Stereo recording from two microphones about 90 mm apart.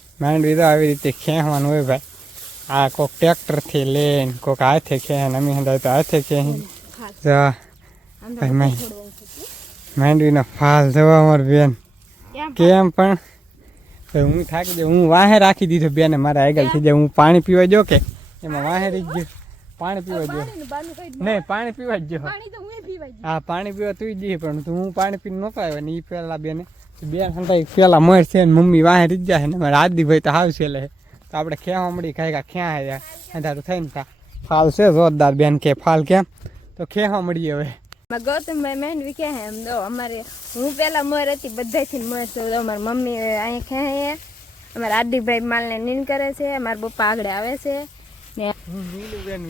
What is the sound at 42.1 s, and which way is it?
Speech, 60° left (ahead or behind).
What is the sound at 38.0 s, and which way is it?
Speech, 35° left (ahead or behind).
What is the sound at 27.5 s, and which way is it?
Speech, 70° left (ahead or behind).